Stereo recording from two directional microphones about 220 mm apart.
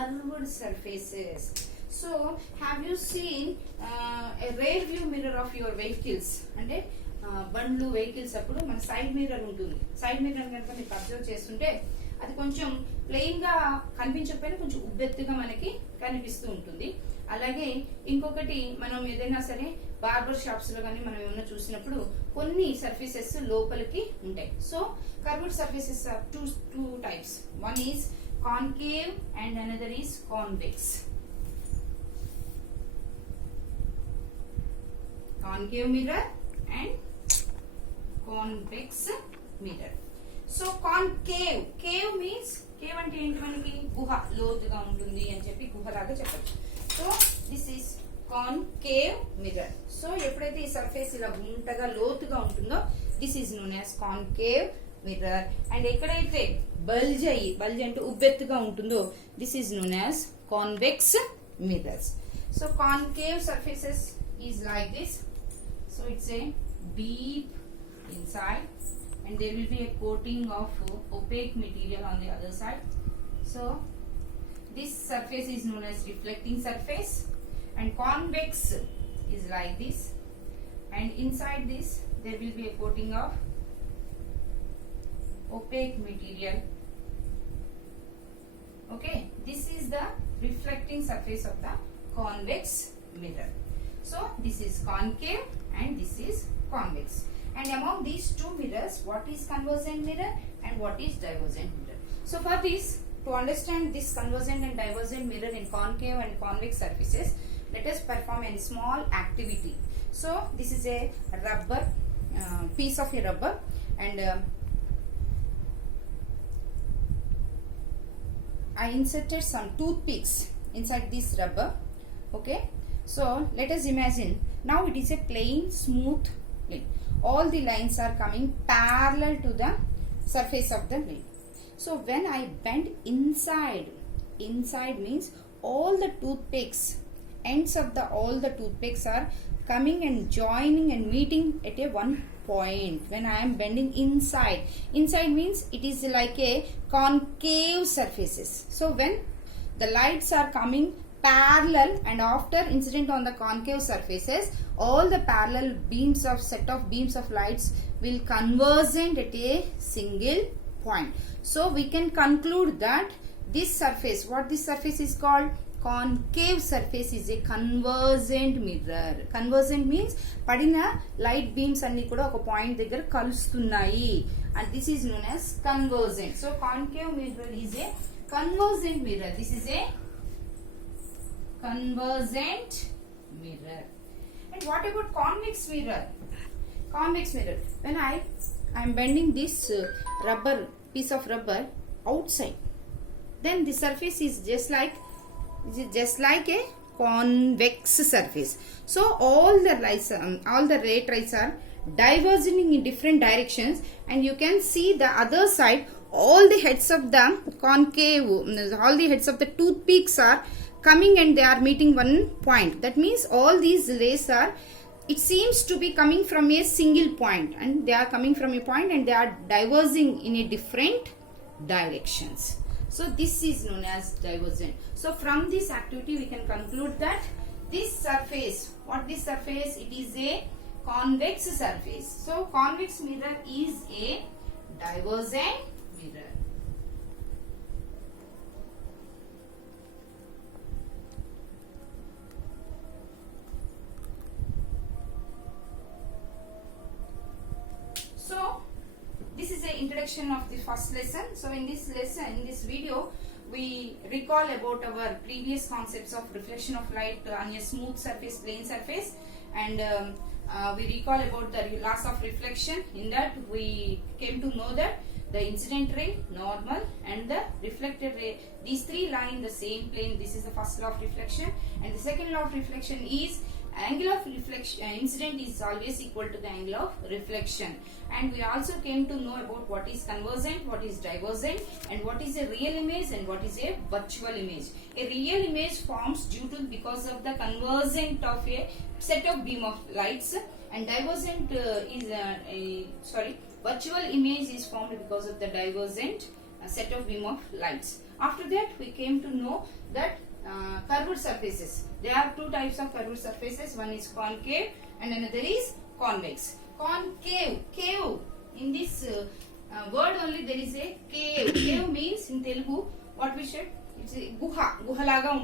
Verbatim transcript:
curved surfaces. So have you seen uh, a rear view mirror of your vehicles? అంటే బండ్లు vehicles అప్పుడు మన side mirror ఉంటుంది. Side mirror కనుక మీకు అబ్జర్వ్ చేస్తుంటే అది కొంచెం ప్లెయిన్ గా కనిపించకపోయినా కొంచెం ఉబ్బెత్తుగా మనకి కనిపిస్తూ ఉంటుంది. అలాగే ఇంకొకటి మనం ఏదైనా సరే బార్బర్ షాప్స్ లో కానీ మనం ఏమన్నా చూసినప్పుడు కొన్ని సర్ఫేసెస్ లోపలికి ఉంటాయి. So curved surfaces are two two types. One is concave and another is convex. Concave mirror and convex mirror. So concave, cave means cave అంటే ఏంటి మనకి గుహ లోతుగా ఉంటుంది అని చెప్పి గుహలాగా చెప్పచ్చు. So this is concave mirror. So ఎప్పుడైతే ఈ సర్ఫేస్ ఇలా గుంటగా లోతుగా ఉంటుందో this is known as concave mirror. And ఎక్కడైతే బల్జ్ అయ్యి బల్జ్ అంటే ఉబ్బెత్తుగా ఉంటుందో this is known as convex mirrors. So concave surfaces is like this. So it's a deep inside and there will be a coating of opaque material on the other side. So this surface is known as reflecting surface, and convex is like this, and inside this there will be a coating of opaque material. Okay, this is the reflecting surface of the convex mirror. So this is concave and this is convex. And among these two mirrors, what is convergent mirror and what is divergent mirror? So for this, to understand this convergent and divergent mirror in concave and convex surfaces, let us perform a small activity. So this is a rubber uh, piece of a rubber, and uh, I inserted some toothpicks inside this rubber. Okay. So let us imagine now it is a plain smooth plane. All the lines are coming parallel to the surface of the plane. So when I bend inside, inside means all the toothpicks, ends of the all the toothpicks are coming and joining and meeting at a one point. When I am bending inside, inside means it is like a concave surfaces. So when the lights are coming parallel and after incident on the concave surfaces, all the parallel beams of set of beams of lights will convergent at a single point. So we can conclude that this surface, what this surface is called, concave surface, is a convergent mirror. Convergent means padina light beams anni kuda oka point daggara kalustunayi, and this is known as convergent. So concave mirror is a convergent mirror. This is a convergent mirror. And what about convex mirror? Convex mirror. When I I am bending this uh, rubber piece of rubber outside, then the surface is just like is just like a convex surface. So all the lights, um, all the ray rays are diverging in different directions, and you can see the other side. All the heads of the concave, all the heads of the toothpicks are coming and they are meeting one point. That means all these rays are, it seems to be coming from a single point, and they are coming from a point and they are diverging in a different directions. So this is known as divergent. So from this activity we can conclude that this surface, what this surface, it is a convex surface. So convex mirror is a divergent mirror. So this is the introduction of the first lesson. So in this lesson, in this video, we recall about our previous concepts of reflection of light on a smooth surface, plane surface, and um, uh, we recall about the laws of reflection. In that we came to know that the incident ray, normal, and the reflected ray, these three lie in the same plane. This is the first law of reflection. And the second law of reflection is angle of reflection, uh, incident is always equal to the angle of reflection. And we also came to know about what is convergent, what is divergent, and what is a real image and what is a virtual image. A real image forms due to because of the convergent of a set of beam of lights, and divergent uh, is uh, a, sorry virtual image is formed because of the divergent uh, set of beam of lights. After that we came to know that uh, curved surfaces, there are two types of curved surfaces. One is concave and another is convex. Concave, cave, in this uh, uh, word only there is a cave. Cave means in Telugu what we said, it's a guha, guha laga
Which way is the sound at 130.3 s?
25° right (ahead or behind).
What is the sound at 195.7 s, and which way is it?
A woman's voice, 40° right (ahead or behind).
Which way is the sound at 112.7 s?
15° right (ahead or behind).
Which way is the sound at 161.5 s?
15° right (ahead or behind).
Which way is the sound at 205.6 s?
35° right (ahead or behind).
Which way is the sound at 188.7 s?
20° right (ahead or behind).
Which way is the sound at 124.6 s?
30° right (ahead or behind).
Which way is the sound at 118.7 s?
15° right (ahead or behind).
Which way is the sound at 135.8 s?
25° right (ahead or behind).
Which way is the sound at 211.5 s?
40° right (ahead or behind).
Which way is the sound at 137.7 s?
30° right (ahead or behind).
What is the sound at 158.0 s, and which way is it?
A woman's voice, 20° right (ahead or behind).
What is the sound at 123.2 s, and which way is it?
A woman's voice, 20° right (ahead or behind).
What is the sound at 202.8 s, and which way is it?
A woman's voice, 30° right (ahead or behind).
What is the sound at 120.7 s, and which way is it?
A woman's voice, 20° right (ahead or behind).